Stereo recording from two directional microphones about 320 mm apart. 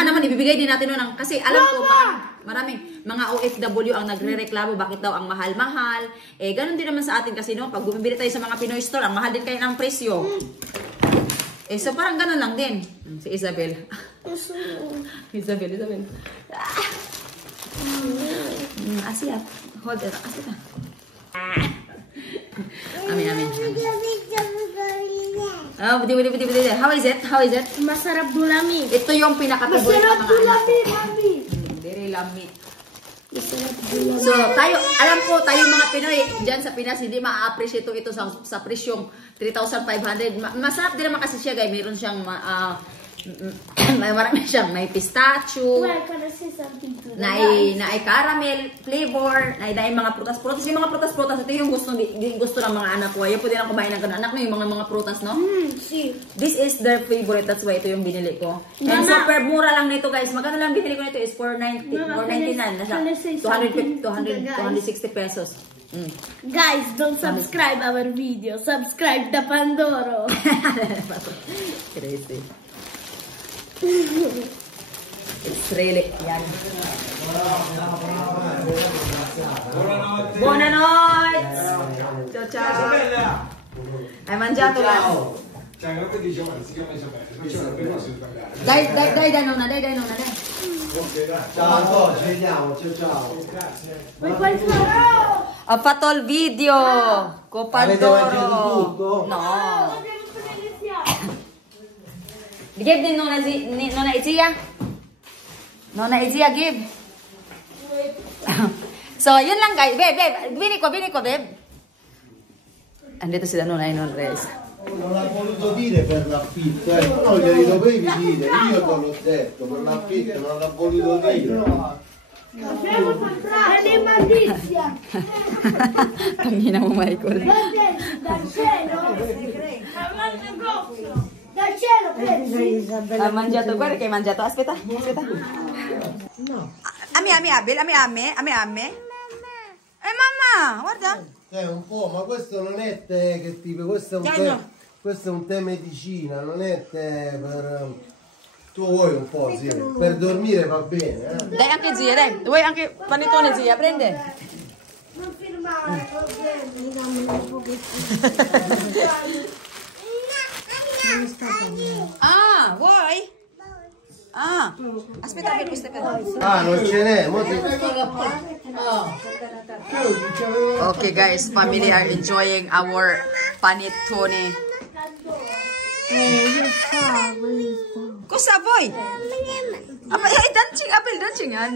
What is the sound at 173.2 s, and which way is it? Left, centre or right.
Music, right.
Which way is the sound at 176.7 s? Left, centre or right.
Right.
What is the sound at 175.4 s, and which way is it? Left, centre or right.
Baby cry, right.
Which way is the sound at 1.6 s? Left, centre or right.
Centre.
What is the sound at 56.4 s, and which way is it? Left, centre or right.
A woman's voice, centre.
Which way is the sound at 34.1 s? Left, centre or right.
Centre.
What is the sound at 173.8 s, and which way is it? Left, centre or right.
Speech, right.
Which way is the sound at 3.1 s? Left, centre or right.
Centre.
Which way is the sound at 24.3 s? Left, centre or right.
Centre.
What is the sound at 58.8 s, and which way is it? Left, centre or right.
A woman's voice, centre.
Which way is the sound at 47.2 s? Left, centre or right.
Centre.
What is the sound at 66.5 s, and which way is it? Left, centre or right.
A woman's voice, centre.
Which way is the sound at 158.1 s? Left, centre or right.
Centre.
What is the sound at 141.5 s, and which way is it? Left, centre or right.
Speech, left.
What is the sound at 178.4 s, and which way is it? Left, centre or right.
A woman's voice, right.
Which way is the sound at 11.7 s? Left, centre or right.
Centre.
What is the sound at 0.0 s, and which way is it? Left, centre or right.
A woman's voice, centre.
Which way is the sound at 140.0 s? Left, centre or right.
Centre.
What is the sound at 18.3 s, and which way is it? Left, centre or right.
Speech, centre.